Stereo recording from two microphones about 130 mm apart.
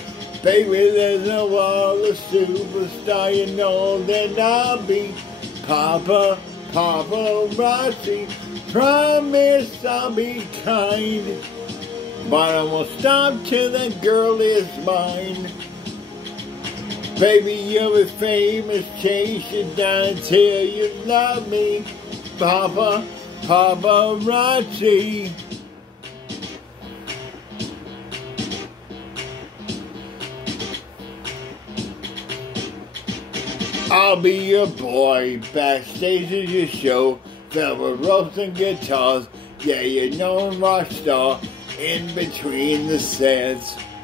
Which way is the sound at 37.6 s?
35° right (ahead or behind).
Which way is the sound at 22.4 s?
35° right (ahead or behind).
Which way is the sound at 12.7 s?
45° right (ahead or behind).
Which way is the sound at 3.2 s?
45° right (ahead or behind).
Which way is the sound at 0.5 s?
45° right (ahead or behind).